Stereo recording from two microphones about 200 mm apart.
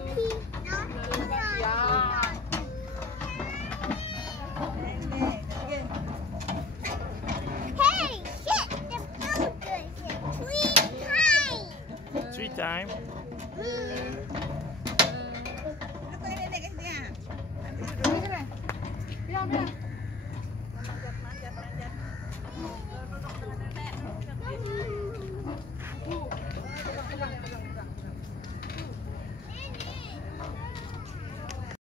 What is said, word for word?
Treat time.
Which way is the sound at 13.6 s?
15° right (ahead or behind).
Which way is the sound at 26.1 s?
45° left (ahead or behind).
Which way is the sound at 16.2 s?
55° right (ahead or behind).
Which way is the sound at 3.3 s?
5° left (ahead or behind).